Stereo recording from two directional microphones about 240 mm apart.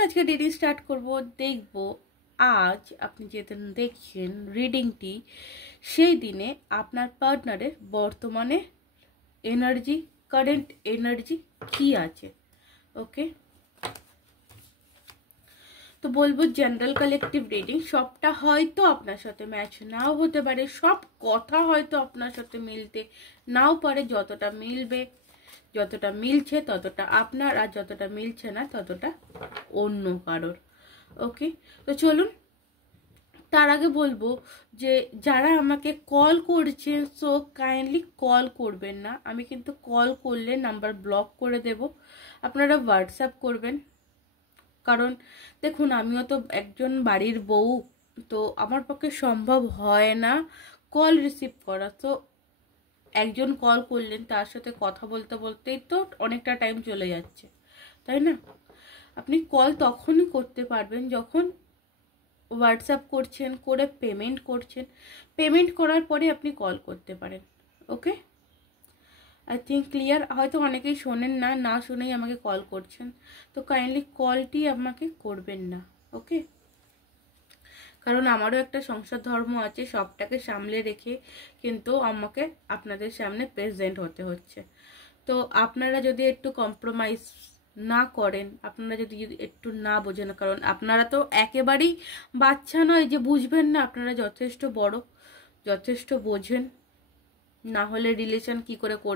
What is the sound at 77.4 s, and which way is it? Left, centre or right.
Speech, left.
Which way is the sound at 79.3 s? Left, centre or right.
Left.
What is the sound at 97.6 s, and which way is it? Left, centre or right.
Speech, left.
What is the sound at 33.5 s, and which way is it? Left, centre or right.
A woman's voice, left.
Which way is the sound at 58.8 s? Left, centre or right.
Left.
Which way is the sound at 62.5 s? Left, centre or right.
Left.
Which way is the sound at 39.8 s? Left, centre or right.
Left.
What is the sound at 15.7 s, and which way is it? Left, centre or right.
Speech, left.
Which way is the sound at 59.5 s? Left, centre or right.
Left.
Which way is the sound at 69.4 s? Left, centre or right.
Left.